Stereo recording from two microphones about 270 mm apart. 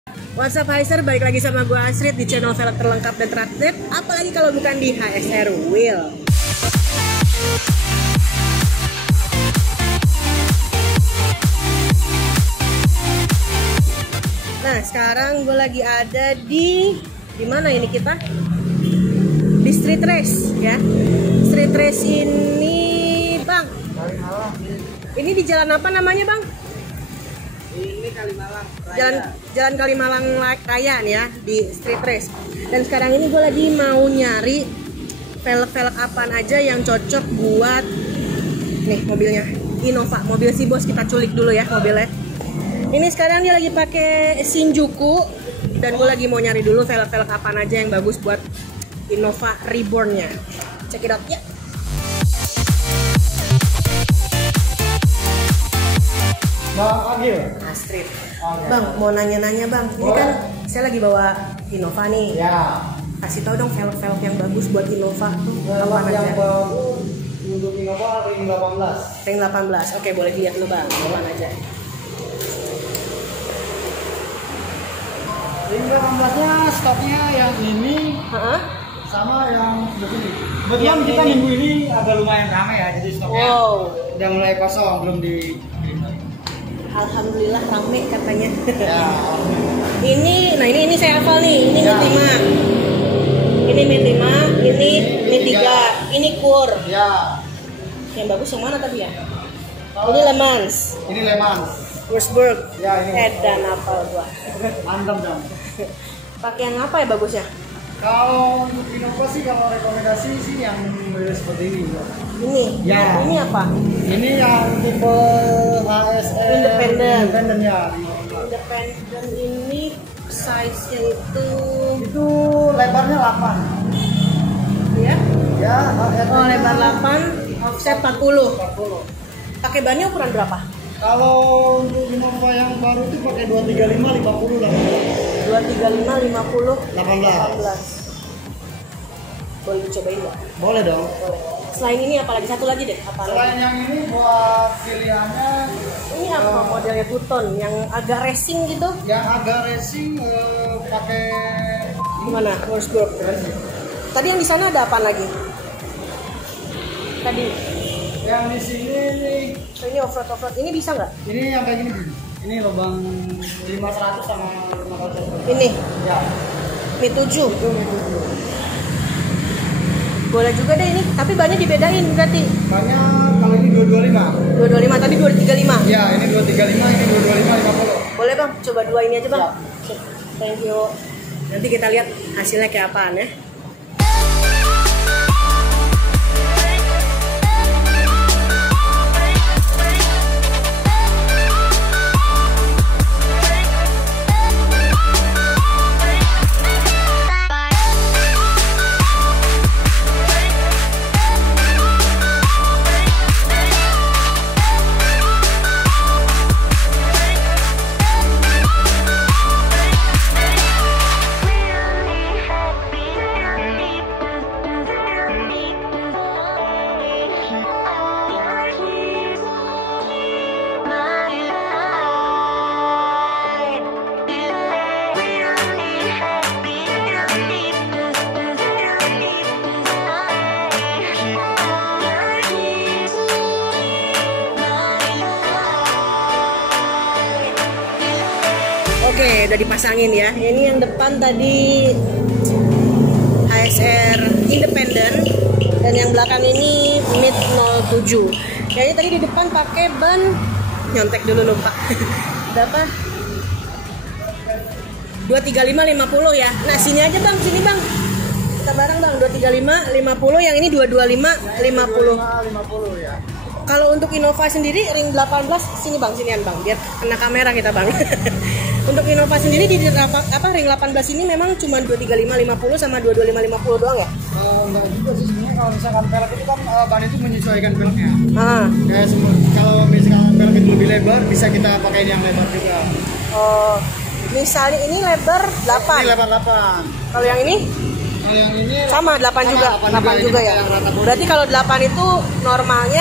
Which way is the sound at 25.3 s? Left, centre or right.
Right.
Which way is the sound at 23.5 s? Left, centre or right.
Right.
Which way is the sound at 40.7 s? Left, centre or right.
Right.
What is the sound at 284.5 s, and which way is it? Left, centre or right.
Speech, centre.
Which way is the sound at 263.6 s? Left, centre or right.
Right.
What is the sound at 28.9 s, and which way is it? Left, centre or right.
Speech, right.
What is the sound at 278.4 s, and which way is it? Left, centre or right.
Speech, centre.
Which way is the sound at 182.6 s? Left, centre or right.
Right.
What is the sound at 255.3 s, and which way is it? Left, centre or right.
A woman's voice, right.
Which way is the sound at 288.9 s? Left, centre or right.
Centre.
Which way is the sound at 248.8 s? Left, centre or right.
Right.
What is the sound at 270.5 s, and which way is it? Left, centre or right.
A woman's voice, right.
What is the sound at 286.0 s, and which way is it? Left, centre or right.
A woman's voice, right.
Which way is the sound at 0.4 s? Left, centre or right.
Right.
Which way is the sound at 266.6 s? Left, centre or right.
Right.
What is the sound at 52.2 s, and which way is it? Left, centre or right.
Music, centre.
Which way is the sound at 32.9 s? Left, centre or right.
Right.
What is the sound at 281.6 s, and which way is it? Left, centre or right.
A woman's voice, right.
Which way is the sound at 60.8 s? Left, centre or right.
Right.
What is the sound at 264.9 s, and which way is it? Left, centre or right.
A woman's voice, centre.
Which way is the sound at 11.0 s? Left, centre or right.
Centre.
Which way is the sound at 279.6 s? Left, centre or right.
Right.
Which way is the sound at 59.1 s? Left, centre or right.
Right.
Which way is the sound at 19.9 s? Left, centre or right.
Right.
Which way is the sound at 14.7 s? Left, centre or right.
Right.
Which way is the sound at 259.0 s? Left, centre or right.
Right.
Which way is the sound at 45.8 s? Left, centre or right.
Right.